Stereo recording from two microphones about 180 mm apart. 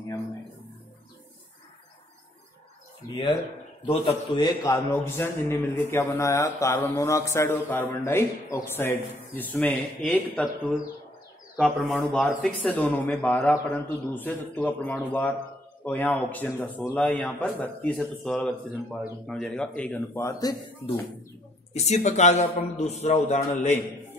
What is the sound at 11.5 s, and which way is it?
Speech, centre (ahead or behind).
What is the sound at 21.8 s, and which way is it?
A man's voice, 40° left (ahead or behind).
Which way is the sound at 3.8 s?
30° left (ahead or behind).